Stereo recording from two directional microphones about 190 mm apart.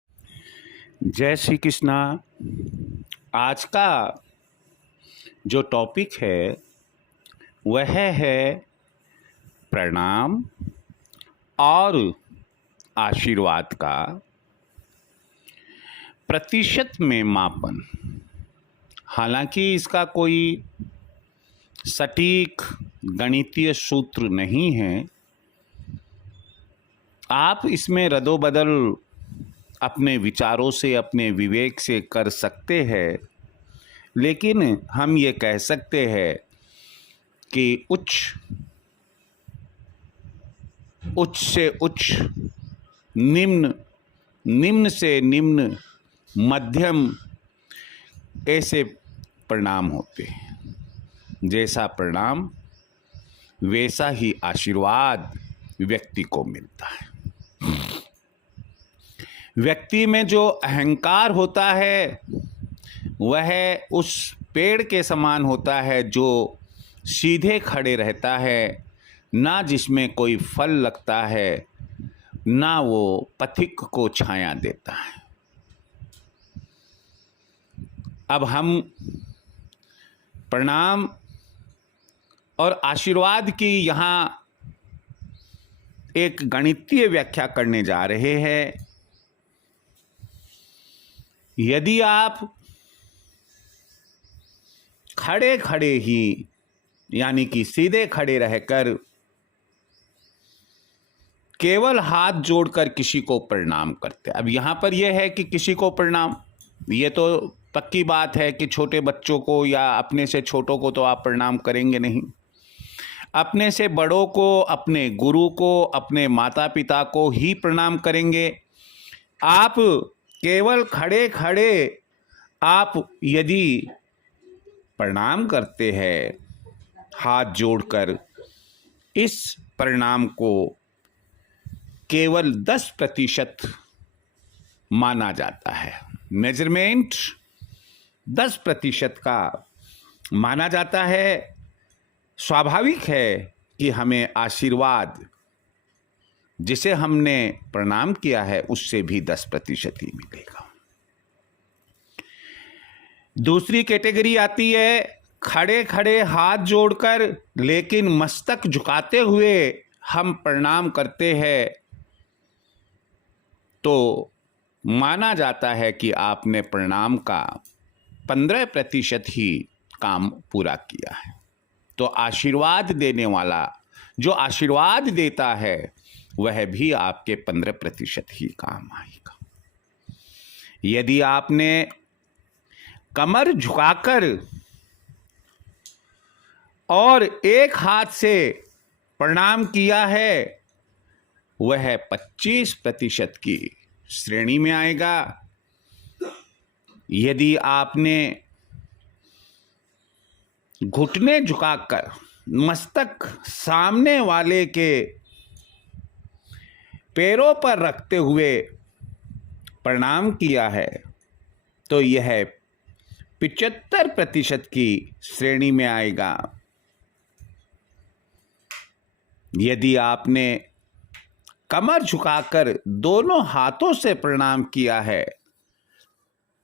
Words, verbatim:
जय श्री कृष्णा। आज का जो टॉपिक है वह है प्रणाम और आशीर्वाद का प्रतिशत में मापन। हालांकि इसका कोई सटीक गणितीय सूत्र नहीं है, आप इसमें रदोबदल अपने विचारों से, अपने विवेक से कर सकते हैं, लेकिन हम ये कह सकते हैं कि उच्च उच्च से उच्च, निम्न निम्न से निम्न, मध्यम, ऐसे परिणाम होते हैं। जैसा परिणाम वैसा ही आशीर्वाद व्यक्ति को मिलता है। व्यक्ति में जो अहंकार होता है वह उस पेड़ के समान होता है जो सीधे खड़े रहता है, ना जिसमें कोई फल लगता है, ना वो पथिक को छाया देता है। अब हम प्रणाम और आशीर्वाद की यहाँ एक गणितीय व्याख्या करने जा रहे हैं। यदि आप खड़े खड़े ही, यानी कि सीधे खड़े रहकर केवल हाथ जोड़कर किसी को प्रणाम करते, अब यहाँ पर यह है कि किसी को प्रणाम, ये तो पक्की बात है कि छोटे बच्चों को या अपने से छोटों को तो आप प्रणाम करेंगे नहीं। अपने से बड़ों को, अपने गुरु को, अपने माता पिता को ही प्रणाम करेंगे। आप केवल खड़े खड़े आप यदि प्रणाम करते हैं हाथ जोड़कर, इस प्रणाम को केवल दस प्रतिशत माना जाता है। मेजरमेंट दस प्रतिशत का माना जाता है। स्वाभाविक है कि हमें आशीर्वाद जिसे हमने प्रणाम किया है उससे भी दस प्रतिशत ही मिलेगा। दूसरी कैटेगरी आती है खड़े खड़े हाथ जोड़कर लेकिन मस्तक झुकाते हुए हम प्रणाम करते हैं, तो माना जाता है कि आपने प्रणाम का पंद्रह प्रतिशत ही काम पूरा किया है। तो आशीर्वाद देने वाला जो आशीर्वाद देता है वह भी आपके पंद्रह प्रतिशत ही काम आएगा। यदि आपने कमर झुकाकर और एक हाथ से प्रणाम किया है, वह पच्चीस प्रतिशत की श्रेणी में आएगा। यदि आपने घुटने झुकाकर मस्तक सामने वाले के पैरों पर रखते हुए प्रणाम किया है, तो यह पिचहत्तर प्रतिशत की श्रेणी में आएगा। यदि आपने कमर झुकाकर दोनों हाथों से प्रणाम किया है,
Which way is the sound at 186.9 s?
45° left (ahead or behind).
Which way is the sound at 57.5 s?
30° left (ahead or behind).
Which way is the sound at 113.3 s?
40° left (ahead or behind).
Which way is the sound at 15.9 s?
40° left (ahead or behind).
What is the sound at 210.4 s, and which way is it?
Speech, 35° left (ahead or behind).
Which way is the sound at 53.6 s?
40° left (ahead or behind).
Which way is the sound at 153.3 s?
40° left (ahead or behind).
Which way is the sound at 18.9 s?
40° left (ahead or behind).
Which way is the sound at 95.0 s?
40° left (ahead or behind).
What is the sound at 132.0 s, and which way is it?
A man's voice, 40° left (ahead or behind).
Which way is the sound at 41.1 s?
35° left (ahead or behind).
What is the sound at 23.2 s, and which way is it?
Speech, 45° left (ahead or behind).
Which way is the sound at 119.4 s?
45° left (ahead or behind).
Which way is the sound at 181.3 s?
45° left (ahead or behind).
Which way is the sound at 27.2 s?
40° left (ahead or behind).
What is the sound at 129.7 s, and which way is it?
A man's voice, 45° left (ahead or behind).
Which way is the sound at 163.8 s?
35° left (ahead or behind).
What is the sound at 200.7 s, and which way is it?
Speech, 45° left (ahead or behind).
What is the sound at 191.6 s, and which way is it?
Speech, 40° left (ahead or behind).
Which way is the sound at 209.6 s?
35° left (ahead or behind).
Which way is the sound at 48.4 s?
40° left (ahead or behind).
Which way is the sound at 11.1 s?
45° left (ahead or behind).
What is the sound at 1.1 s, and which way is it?
Speech, 45° left (ahead or behind).